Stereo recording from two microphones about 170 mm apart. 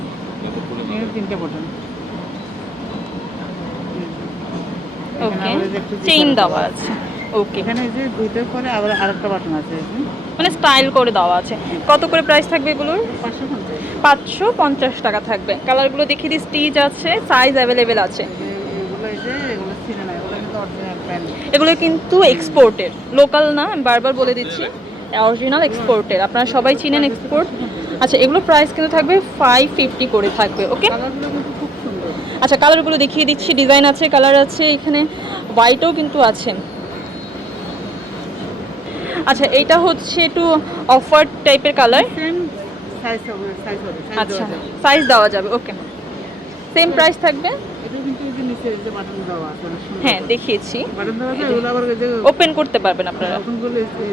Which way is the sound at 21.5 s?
10° right (ahead or behind).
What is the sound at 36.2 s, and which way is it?
A woman's voice, 30° right (ahead or behind).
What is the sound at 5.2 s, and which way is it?
A woman's voice, 5° right (ahead or behind).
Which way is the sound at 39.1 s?
15° right (ahead or behind).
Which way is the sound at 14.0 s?
5° right (ahead or behind).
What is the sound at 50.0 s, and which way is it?
Speech, 10° right (ahead or behind).